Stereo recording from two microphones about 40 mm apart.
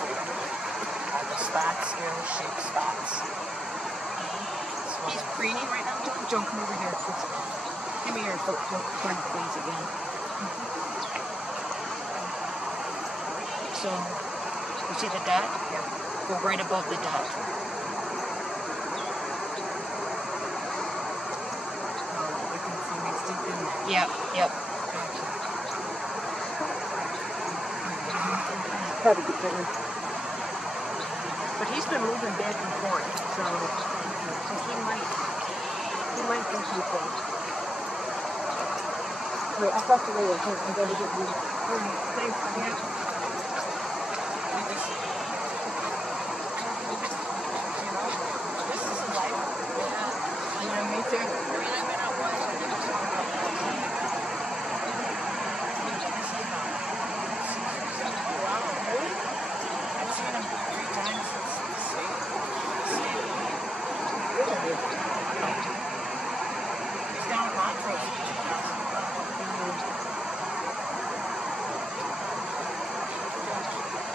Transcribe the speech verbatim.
All the spots, arrow shaped spots. He's preening right now. Don't, don't come over here. Give me your foot front please again. So, you see the dot? Yeah. Go right above the dot. Oh, you can see me deep in there. Yep, yep. Probably get better. But he's been moving back and forth, so, so he might, he might think he's going. Wait, I thought the way I gotta get you. Thanks, yeah.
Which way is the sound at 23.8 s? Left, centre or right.
Centre.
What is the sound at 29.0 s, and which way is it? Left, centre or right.
Speech, right.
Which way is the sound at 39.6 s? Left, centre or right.
Centre.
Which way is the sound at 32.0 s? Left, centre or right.
Centre.